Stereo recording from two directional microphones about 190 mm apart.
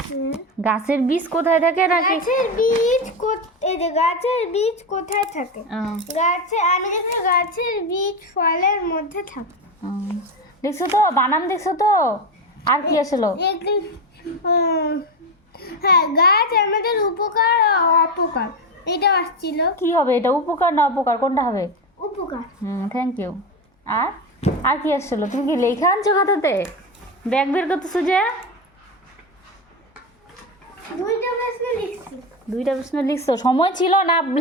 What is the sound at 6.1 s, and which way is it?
A child's voice, 40° left (ahead or behind).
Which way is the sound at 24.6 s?
10° left (ahead or behind).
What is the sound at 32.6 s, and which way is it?
Speech, 5° left (ahead or behind).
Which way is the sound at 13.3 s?
60° left (ahead or behind).